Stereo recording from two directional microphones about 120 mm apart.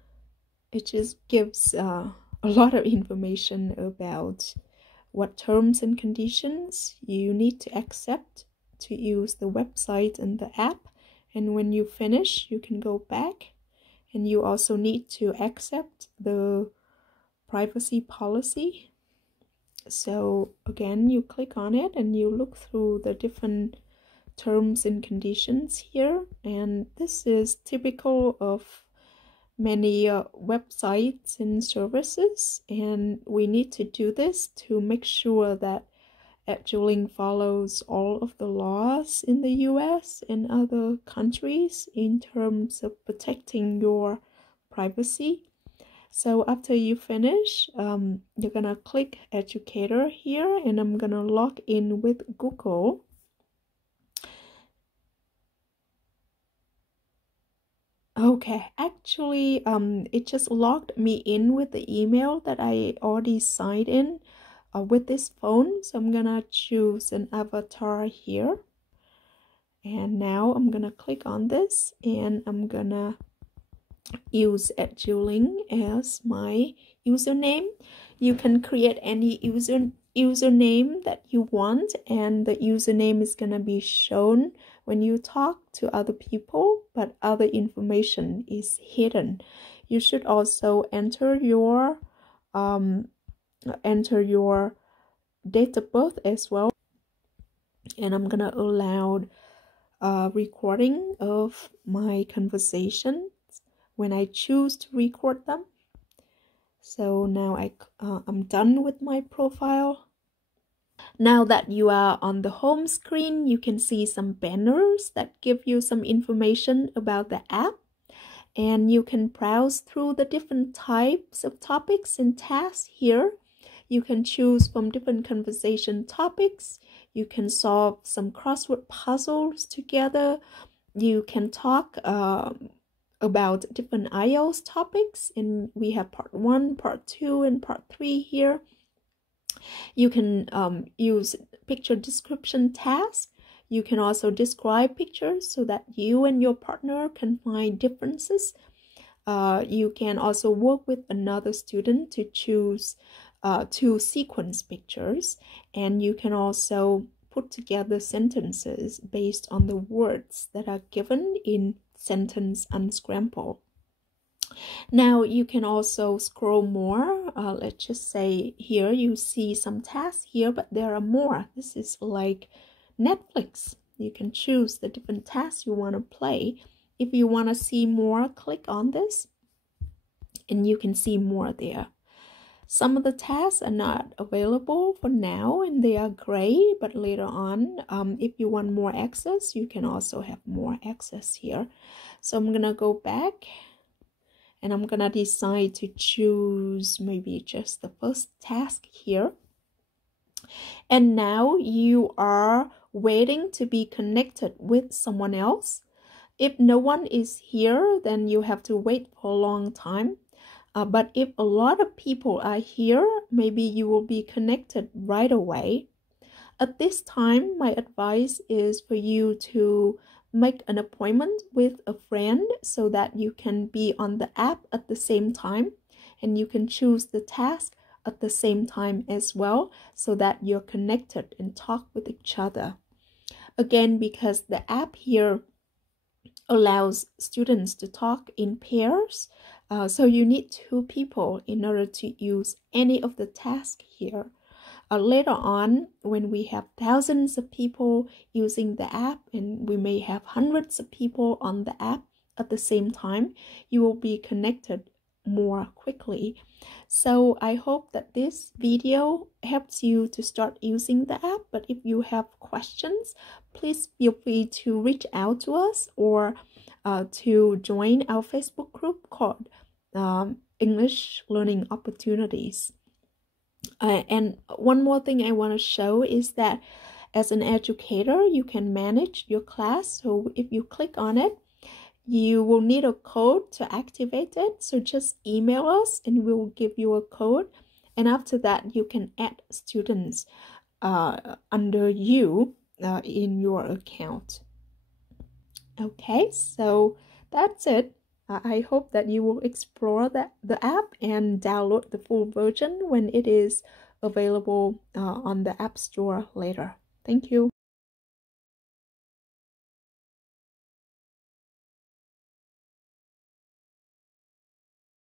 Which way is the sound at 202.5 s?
30° left (ahead or behind).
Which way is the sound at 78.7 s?
35° left (ahead or behind).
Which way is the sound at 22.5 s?
40° left (ahead or behind).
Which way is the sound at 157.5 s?
35° left (ahead or behind).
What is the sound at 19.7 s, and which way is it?
Speech, 35° left (ahead or behind).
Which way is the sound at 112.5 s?
20° left (ahead or behind).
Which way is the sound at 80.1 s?
40° left (ahead or behind).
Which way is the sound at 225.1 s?
25° left (ahead or behind).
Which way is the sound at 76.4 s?
40° left (ahead or behind).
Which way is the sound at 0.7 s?
35° left (ahead or behind).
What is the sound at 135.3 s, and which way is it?
Speech, 35° left (ahead or behind).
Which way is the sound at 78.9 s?
60° left (ahead or behind).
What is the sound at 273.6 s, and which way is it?
Speech, 40° left (ahead or behind).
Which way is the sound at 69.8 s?
40° left (ahead or behind).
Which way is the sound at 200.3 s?
30° left (ahead or behind).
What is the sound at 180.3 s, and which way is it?
Speech, 35° left (ahead or behind).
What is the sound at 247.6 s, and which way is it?
Speech, 30° left (ahead or behind).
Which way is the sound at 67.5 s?
35° left (ahead or behind).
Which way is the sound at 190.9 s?
30° left (ahead or behind).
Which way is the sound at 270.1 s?
25° left (ahead or behind).